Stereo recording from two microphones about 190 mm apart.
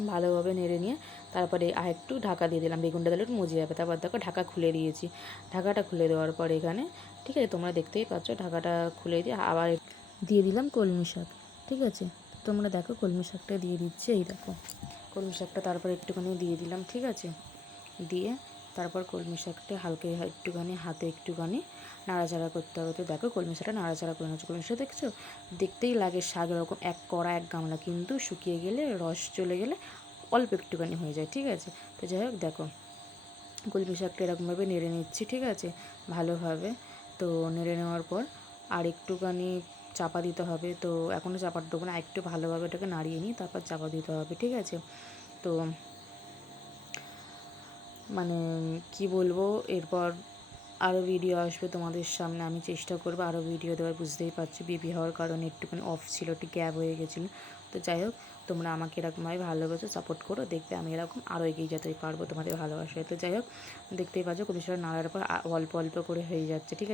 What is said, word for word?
ভালোভাবে নেড়ে নিয়ে তারপরে আর একটু ঢাকা দিয়ে দিলাম, বেগুনটা দিলে একটু মজে যাবে। তারপর দেখো ঢাকা খুলে দিয়েছি। ঢাকাটা খুলে দেওয়ার পরে এখানে ঠিক আছে তোমরা দেখতেই পাচ্ছ, ঢাকাটা খুলে দিয়ে আবার দিয়ে দিলাম কলমি শাক। ঠিক আছে, তোমরা দেখো কলমি শাকটা দিয়ে দিচ্ছে, এই দেখো কলমি শাকটা তারপরে একটুখানি দিয়ে দিলাম। ঠিক আছে, দিয়ে তারপর কলমি শাকটা হালকা একটুখানি হাতে একটুখানি নাড়াচাড়া করতে হবে। তো দেখো কলমি শাকটা নাড়াচাড়া করে নিচ্ছি। কলমি শাক দেখছো দেখতেই লাগে শাক এরকম এক কড়া এক গামলা, কিন্তু শুকিয়ে গেলে রস চলে গেলে অল্প একটুখানি হয়ে যায়। ঠিক আছে, তো যাই হোক দেখো কলমি শাকটা এরকমভাবে নেড়ে নিচ্ছি। ঠিক আছে, ভালোভাবে তো নেড়ে নেওয়ার পর আর একটুখানি চাপা দিতে হবে। তো এখনও চাপা দেবো না, একটু ভালোভাবে এটাকে নাড়িয়ে নিই তারপর চাপা দিতে হবে। ঠিক আছে, তো মানে কি বলবো, এরপর আরও ভিডিও আসবে তোমাদের সামনে, আমি চেষ্টা করবো আরও ভিডিও দেওয়ার। বুঝতেই পারছি বেবি হওয়ার কারণে একটুখানি অফ ছিল, একটু গ্যাপ হয়ে গেছিলো। তো যাই হোক তোমরা আমাকে এরকমভাবে ভালোবাসো, সাপোর্ট করো, দেখবে আমি এরকম আরও এগিয়ে যেতে পারবো তোমাদের ভালোবাসায়। তো যাই হোক দেখতেই পাচ্ছ কলমি শাকটা নাড়ার পর অল্প অল্প করে হয়ে যাচ্ছে। ঠিক আছে।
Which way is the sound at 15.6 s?
5° left (ahead or behind).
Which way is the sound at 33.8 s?
10° left (ahead or behind).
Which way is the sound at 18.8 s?
10° left (ahead or behind).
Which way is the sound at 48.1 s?
20° left (ahead or behind).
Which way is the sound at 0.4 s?
10° left (ahead or behind).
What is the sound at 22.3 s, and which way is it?
Speech, 15° left (ahead or behind).